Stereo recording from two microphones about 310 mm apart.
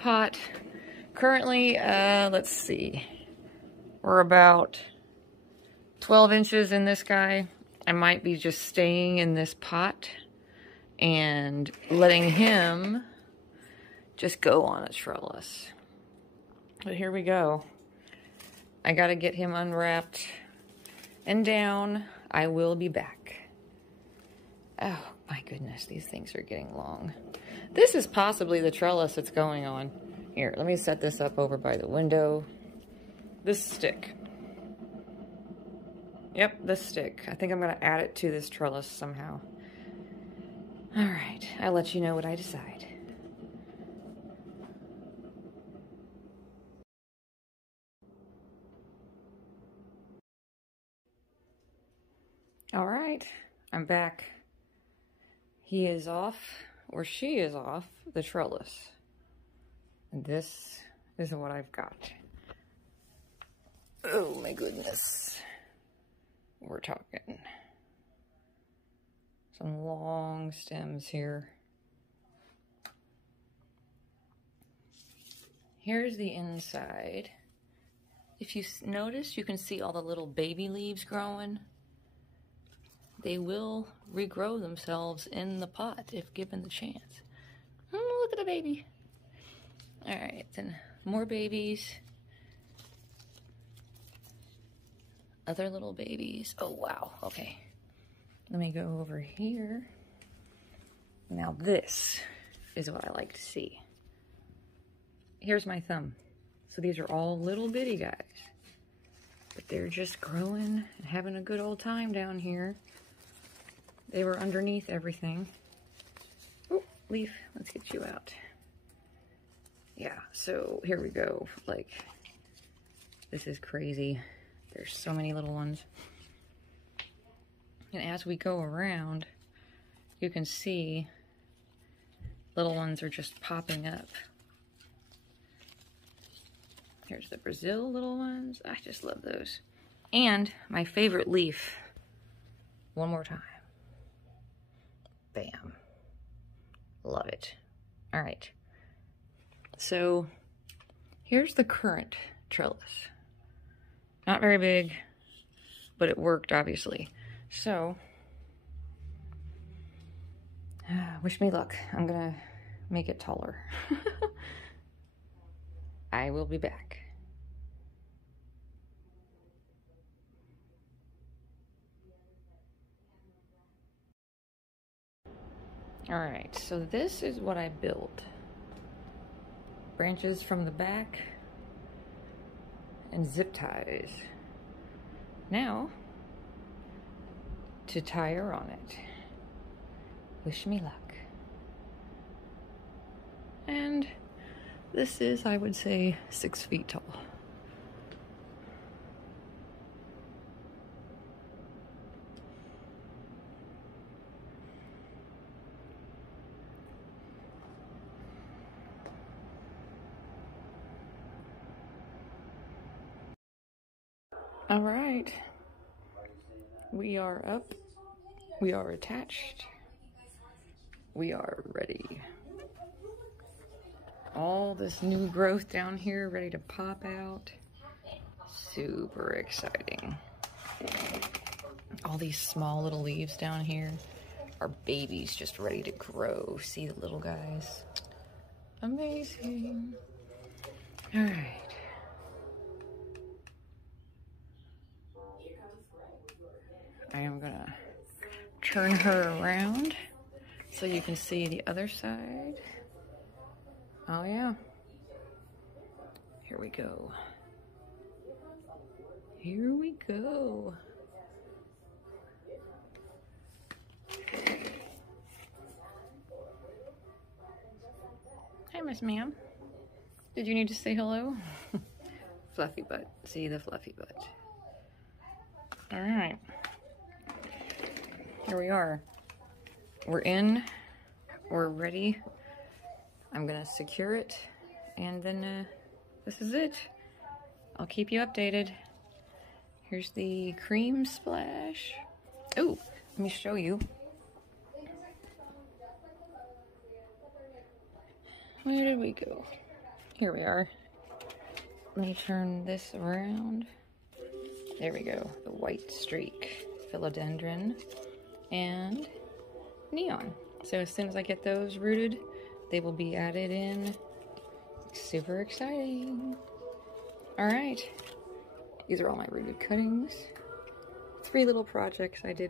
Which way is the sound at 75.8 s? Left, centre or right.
Centre.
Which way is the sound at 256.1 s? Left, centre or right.
Centre.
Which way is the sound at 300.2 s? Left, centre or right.
Centre.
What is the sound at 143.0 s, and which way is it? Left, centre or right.
A woman's voice, centre.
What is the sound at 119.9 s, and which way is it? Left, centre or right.
Speech, centre.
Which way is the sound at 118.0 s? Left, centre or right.
Centre.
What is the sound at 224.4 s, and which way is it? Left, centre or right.
Speech, centre.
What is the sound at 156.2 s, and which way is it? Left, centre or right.
A woman's voice, centre.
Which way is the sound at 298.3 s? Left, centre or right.
Centre.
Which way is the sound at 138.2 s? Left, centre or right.
Centre.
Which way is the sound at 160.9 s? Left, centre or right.
Centre.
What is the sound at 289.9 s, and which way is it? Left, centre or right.
Speech, centre.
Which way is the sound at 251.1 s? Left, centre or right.
Centre.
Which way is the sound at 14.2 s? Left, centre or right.
Centre.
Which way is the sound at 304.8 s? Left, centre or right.
Centre.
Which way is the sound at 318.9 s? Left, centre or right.
Centre.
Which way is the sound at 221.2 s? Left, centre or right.
Centre.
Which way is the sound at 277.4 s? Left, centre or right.
Left.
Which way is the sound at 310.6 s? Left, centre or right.
Centre.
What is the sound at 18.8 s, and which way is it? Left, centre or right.
Speech, centre.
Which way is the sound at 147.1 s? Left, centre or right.
Centre.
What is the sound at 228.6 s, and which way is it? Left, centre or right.
Speech, centre.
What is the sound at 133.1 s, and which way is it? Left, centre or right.
Speech, centre.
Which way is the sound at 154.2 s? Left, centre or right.
Centre.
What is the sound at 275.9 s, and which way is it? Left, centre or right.
Speech, centre.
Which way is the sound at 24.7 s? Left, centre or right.
Centre.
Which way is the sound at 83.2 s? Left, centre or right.
Centre.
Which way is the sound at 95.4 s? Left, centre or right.
Centre.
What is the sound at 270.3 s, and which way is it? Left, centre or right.
Speech, centre.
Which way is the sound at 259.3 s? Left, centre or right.
Left.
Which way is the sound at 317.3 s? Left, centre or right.
Centre.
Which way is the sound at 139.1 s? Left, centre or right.
Centre.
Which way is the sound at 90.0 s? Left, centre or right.
Centre.